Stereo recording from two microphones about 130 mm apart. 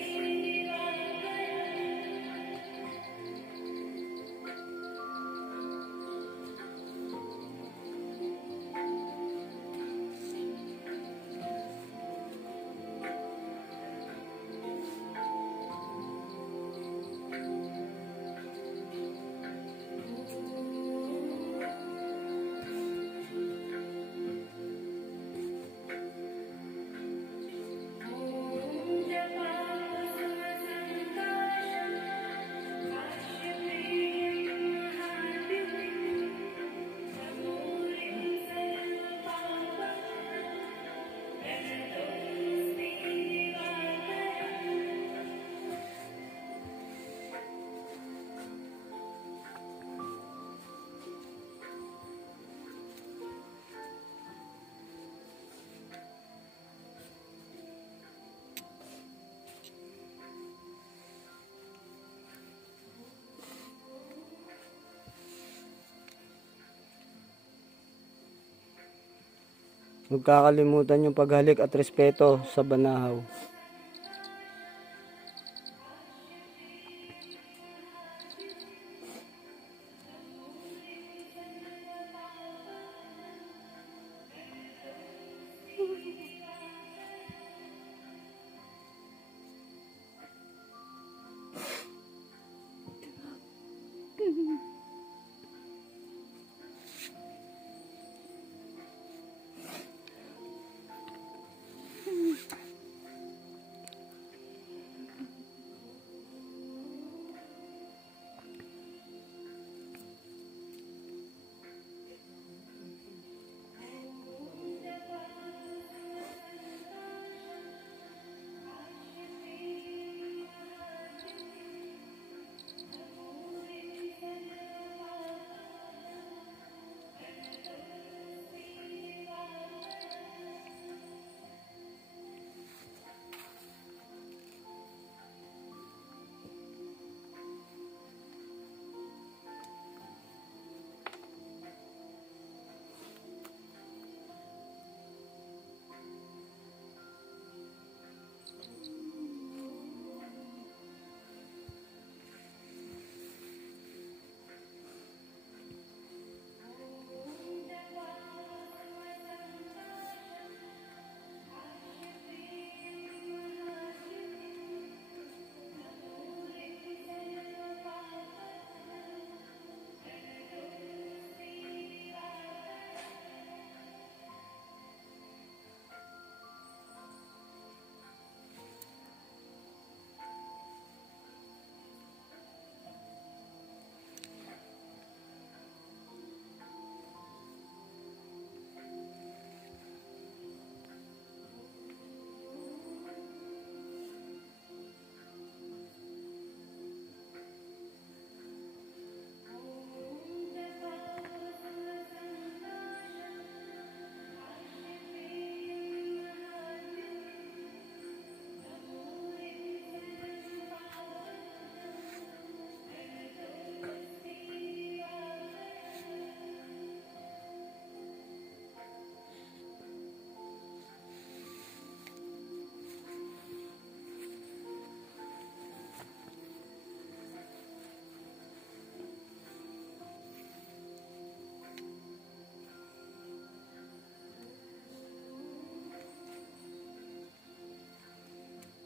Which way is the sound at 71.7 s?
Centre (ahead or behind).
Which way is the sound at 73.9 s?
20° right (ahead or behind).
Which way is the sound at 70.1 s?
Centre (ahead or behind).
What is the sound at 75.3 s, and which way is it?
Music, 25° right (ahead or behind).